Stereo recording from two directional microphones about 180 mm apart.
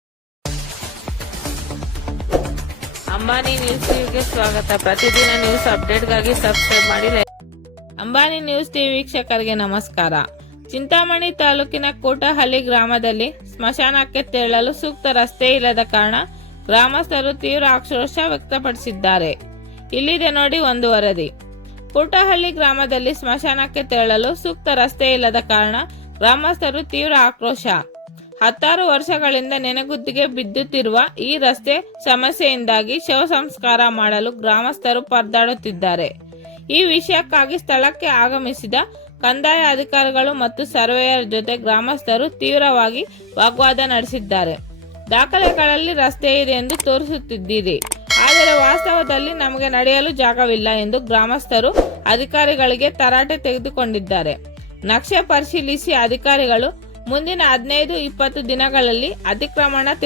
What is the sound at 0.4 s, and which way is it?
Music, centre (ahead or behind).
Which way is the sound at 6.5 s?
Centre (ahead or behind).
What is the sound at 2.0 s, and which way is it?
Music, centre (ahead or behind).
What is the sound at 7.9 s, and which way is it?
A woman's voice, 35° left (ahead or behind).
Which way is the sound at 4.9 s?
Centre (ahead or behind).